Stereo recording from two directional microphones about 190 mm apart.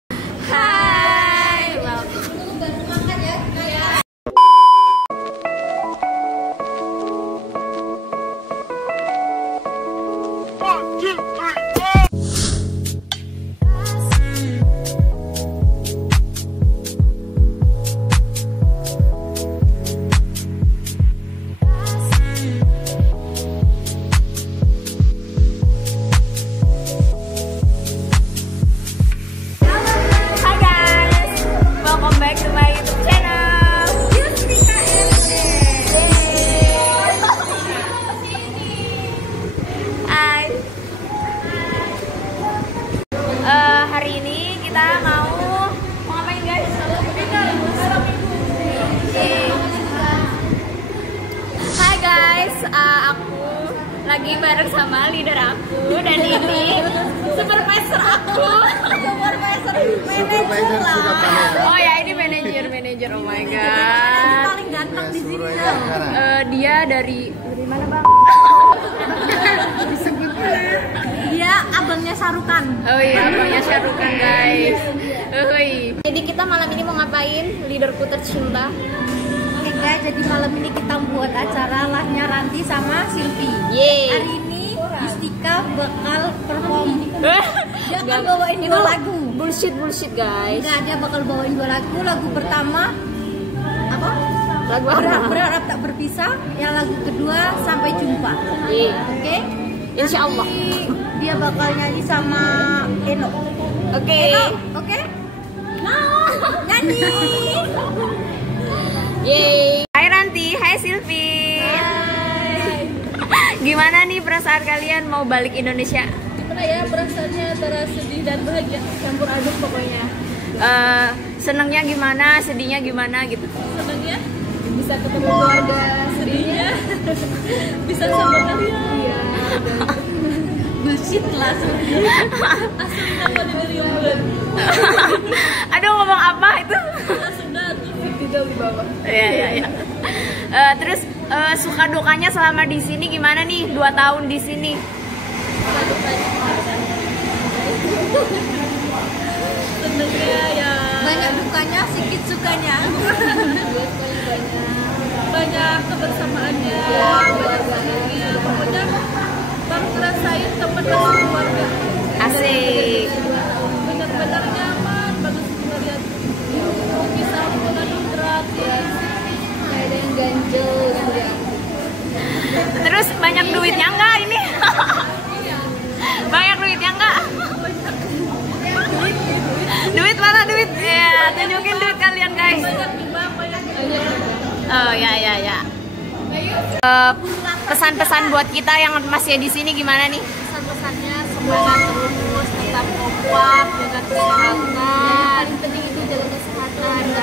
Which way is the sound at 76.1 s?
25° right (ahead or behind).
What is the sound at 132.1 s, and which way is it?
Speech, 5° right (ahead or behind).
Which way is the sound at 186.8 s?
Centre (ahead or behind).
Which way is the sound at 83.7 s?
30° right (ahead or behind).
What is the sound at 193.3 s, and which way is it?
A woman's voice, centre (ahead or behind).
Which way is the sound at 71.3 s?
10° left (ahead or behind).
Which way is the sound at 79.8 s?
10° left (ahead or behind).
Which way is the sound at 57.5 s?
30° right (ahead or behind).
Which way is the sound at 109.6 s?
25° right (ahead or behind).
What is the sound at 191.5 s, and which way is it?
Speech, centre (ahead or behind).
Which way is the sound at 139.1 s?
5° right (ahead or behind).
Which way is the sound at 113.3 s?
5° right (ahead or behind).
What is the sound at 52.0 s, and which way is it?
Child singing, 20° right (ahead or behind).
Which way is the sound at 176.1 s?
5° right (ahead or behind).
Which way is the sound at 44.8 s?
10° left (ahead or behind).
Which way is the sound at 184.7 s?
Centre (ahead or behind).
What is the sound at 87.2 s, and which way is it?
A woman's voice, 30° right (ahead or behind).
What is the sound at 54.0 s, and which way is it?
A woman's voice, 30° right (ahead or behind).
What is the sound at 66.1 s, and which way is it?
Music, 55° right (ahead or behind).